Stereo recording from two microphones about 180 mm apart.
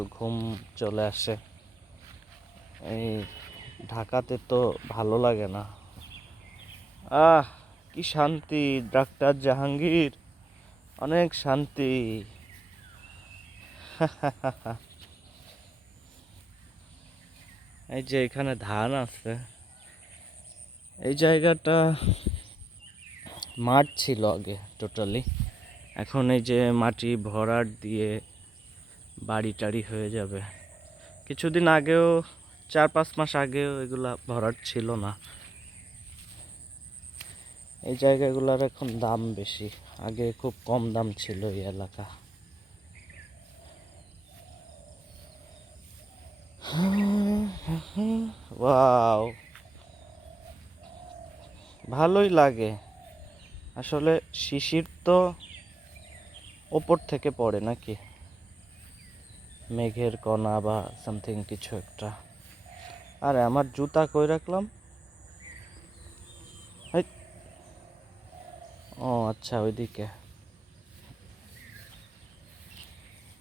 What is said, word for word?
ঘুম চলে আসে। এই ঢাকাতে তো ভালো লাগে না। আহ কি শান্তি, ডাক্তার জাহাঙ্গীর, অনেক শান্তি। এই যে এখানে ধান আছে, এই জায়গাটা মাঠ ছিল আগে টোটালি, এখন এই যে মাটি ভরাট দিয়ে বাড়ি টাড়ি হয়ে যাবে। কিছুদিন আগেও, চার পাঁচ মাস আগেও এগুলা ভরাট ছিল না। এই জায়গাগুলোর এখন দাম বেশি, আগে খুব কম দাম ছিল এই এলাকা। ওয়াও, ভালোই লাগে আসলে। শিশির তো ওপর থেকে পড়ে নাকি, মেঘের কণা বা সামথিং কিছু একটা। আরে আমার জুতা কই রাখলাম? ও আচ্ছা, ওইদিকে।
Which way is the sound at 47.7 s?
Centre (ahead or behind).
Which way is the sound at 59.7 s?
5° right (ahead or behind).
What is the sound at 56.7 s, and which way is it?
Speech, 5° left (ahead or behind).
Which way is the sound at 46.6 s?
25° left (ahead or behind).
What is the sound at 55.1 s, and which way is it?
Speech, 5° left (ahead or behind).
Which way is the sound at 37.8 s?
25° left (ahead or behind).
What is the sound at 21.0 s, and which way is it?
A man's voice, 30° left (ahead or behind).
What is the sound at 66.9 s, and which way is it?
Speech, 10° left (ahead or behind).